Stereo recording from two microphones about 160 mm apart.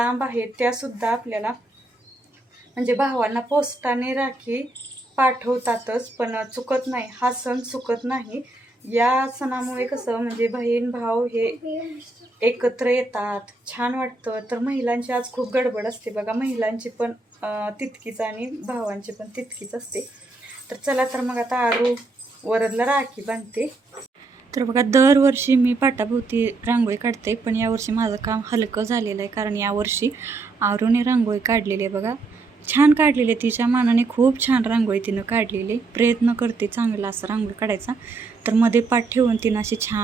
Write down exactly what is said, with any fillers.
लांब आहेत त्यासुद्धा आपल्याला म्हणजे भावांना पोस्टाने राखी पाठवतातच, पण चुकत नाही, हा सण चुकत नाही. या सणामुळे कसं म्हणजे बहीण भाव हे एकत्र येतात, छान वाटतं. तर महिलांची आज खूप गडबड असते बघा, महिलांची पण तितकीच आणि भावांची पण तितकीच असते. तर चला तर मग आता आरू वरदला राखी बांधते. तर बघा दरवर्षी मी पाटाभोवती रांगोळी काढते, पण यावर्षी माझं काम हलकं झालेलं आहे, कारण यावर्षी आरूने रांगोळी काढलेली आहे बघा, छान काढलेली आहे, तिच्या मानाने खूप छान रांगोळी तिनं काढलेली. प्रयत्न करते चांगला असं रांगोळी काढायचा, तर मध्ये पाठ ठेवून तिनं अशी छान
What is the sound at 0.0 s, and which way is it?
Speech, 10° right (ahead or behind).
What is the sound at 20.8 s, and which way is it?
Speech, 5° right (ahead or behind).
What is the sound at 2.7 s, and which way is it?
Speech, 10° right (ahead or behind).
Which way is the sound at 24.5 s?
20° right (ahead or behind).